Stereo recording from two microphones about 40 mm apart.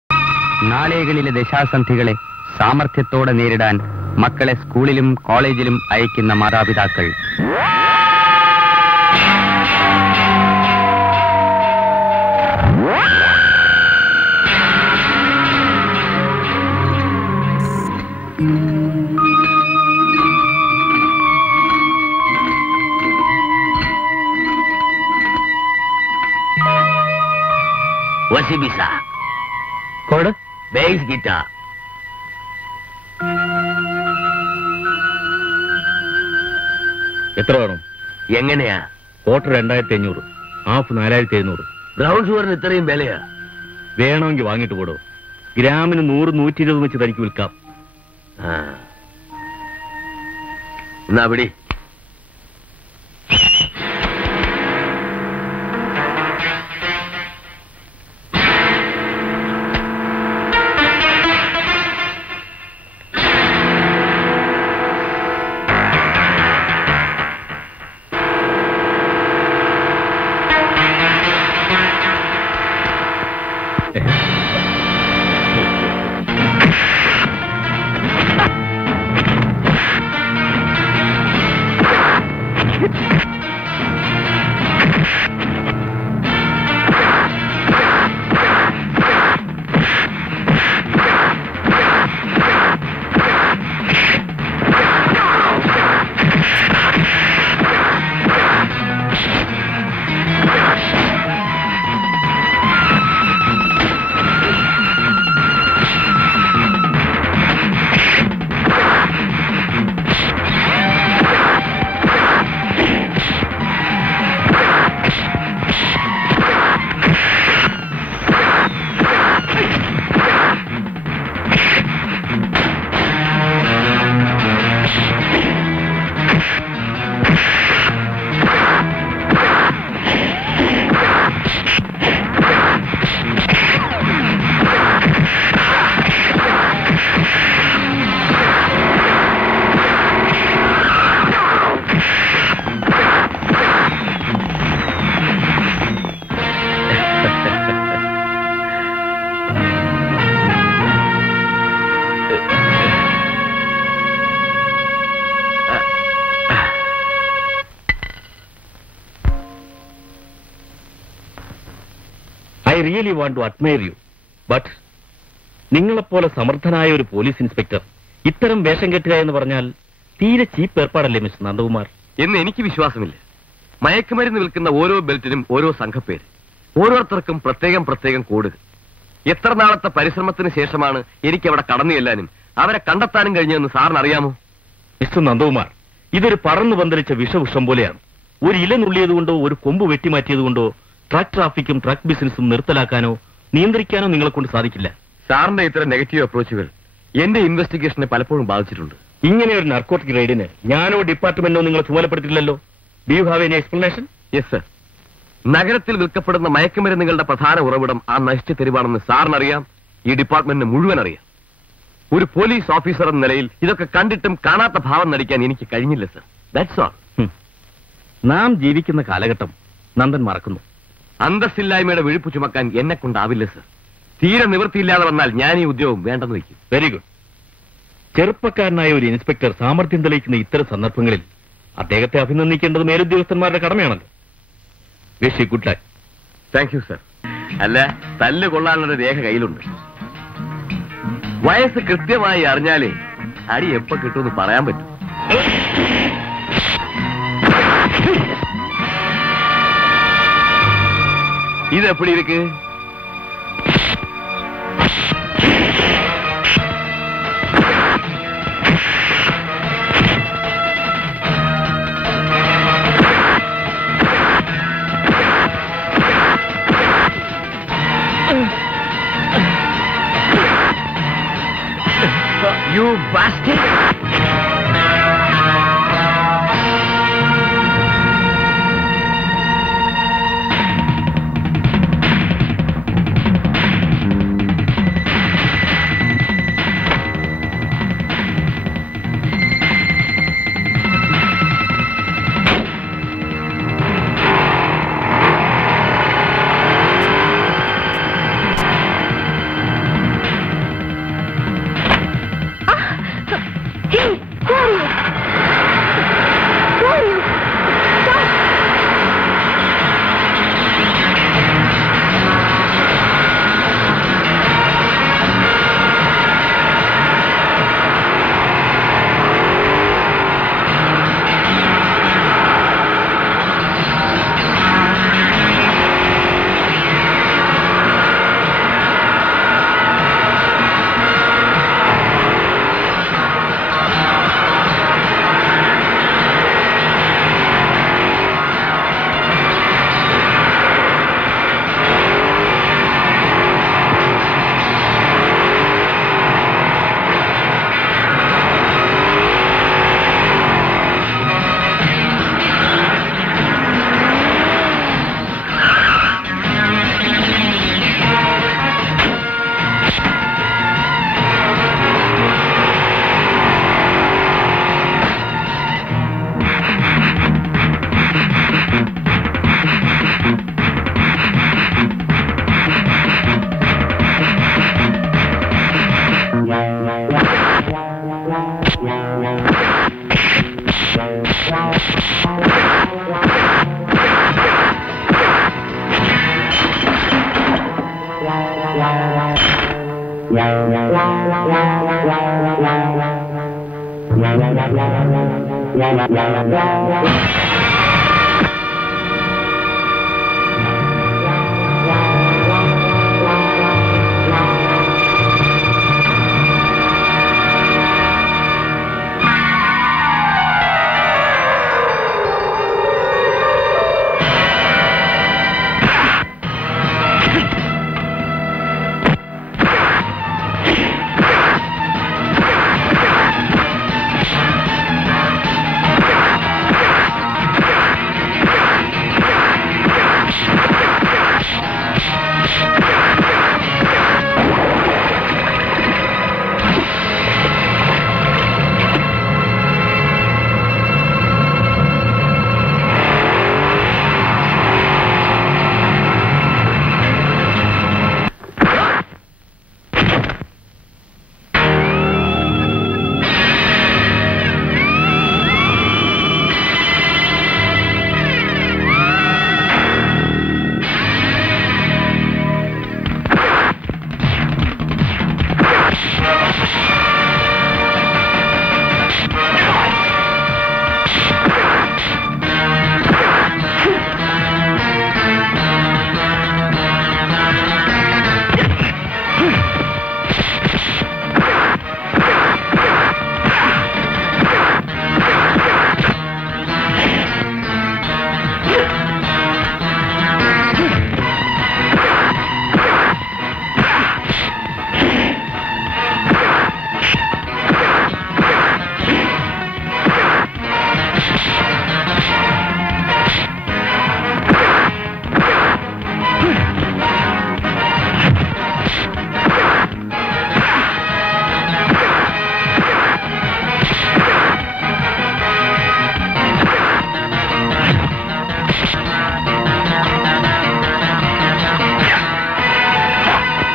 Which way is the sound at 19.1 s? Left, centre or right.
Right.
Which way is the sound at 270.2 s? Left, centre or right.
Right.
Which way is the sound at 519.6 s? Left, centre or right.
Right.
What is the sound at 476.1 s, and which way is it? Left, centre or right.
Music, right.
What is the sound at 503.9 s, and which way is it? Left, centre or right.
Music, right.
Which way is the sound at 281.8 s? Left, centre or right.
Right.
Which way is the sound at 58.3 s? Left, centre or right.
Right.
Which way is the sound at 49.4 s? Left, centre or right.
Right.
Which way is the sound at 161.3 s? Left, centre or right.
Right.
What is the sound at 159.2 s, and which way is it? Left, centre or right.
Music, right.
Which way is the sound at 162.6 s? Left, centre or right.
Right.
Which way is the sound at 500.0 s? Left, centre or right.
Right.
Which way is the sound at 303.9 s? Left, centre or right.
Right.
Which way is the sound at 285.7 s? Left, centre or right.
Right.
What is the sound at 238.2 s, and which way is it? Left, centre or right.
Speech, right.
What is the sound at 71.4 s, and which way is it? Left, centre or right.
Music, right.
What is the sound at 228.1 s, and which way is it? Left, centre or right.
A man's voice, right.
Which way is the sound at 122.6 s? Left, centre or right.
Right.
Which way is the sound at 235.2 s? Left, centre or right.
Right.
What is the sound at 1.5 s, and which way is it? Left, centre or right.
Speech, right.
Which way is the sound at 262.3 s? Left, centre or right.
Right.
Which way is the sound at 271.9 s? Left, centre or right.
Right.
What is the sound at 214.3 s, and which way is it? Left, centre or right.
A man's voice, right.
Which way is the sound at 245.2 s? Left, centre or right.
Right.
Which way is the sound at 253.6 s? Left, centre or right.
Right.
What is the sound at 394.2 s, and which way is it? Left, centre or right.
Music, right.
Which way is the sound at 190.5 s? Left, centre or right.
Right.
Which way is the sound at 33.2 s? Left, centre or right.
Right.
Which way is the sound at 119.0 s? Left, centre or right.
Right.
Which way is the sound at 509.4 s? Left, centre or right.
Right.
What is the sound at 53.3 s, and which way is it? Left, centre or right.
Whistle, right.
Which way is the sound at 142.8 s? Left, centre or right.
Right.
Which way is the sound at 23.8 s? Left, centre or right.
Right.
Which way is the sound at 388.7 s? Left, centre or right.
Right.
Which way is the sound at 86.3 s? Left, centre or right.
Right.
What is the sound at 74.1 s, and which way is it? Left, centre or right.
Music, right.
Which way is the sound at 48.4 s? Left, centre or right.
Right.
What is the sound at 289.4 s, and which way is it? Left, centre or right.
Music, right.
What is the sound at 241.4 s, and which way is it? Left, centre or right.
Speech, right.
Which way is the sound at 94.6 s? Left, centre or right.
Right.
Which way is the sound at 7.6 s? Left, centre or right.
Right.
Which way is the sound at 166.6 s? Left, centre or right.
Right.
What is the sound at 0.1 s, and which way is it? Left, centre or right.
Music, right.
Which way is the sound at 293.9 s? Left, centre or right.
Right.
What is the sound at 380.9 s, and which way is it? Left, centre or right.
Music, right.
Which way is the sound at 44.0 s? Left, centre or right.
Right.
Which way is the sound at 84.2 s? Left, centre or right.
Right.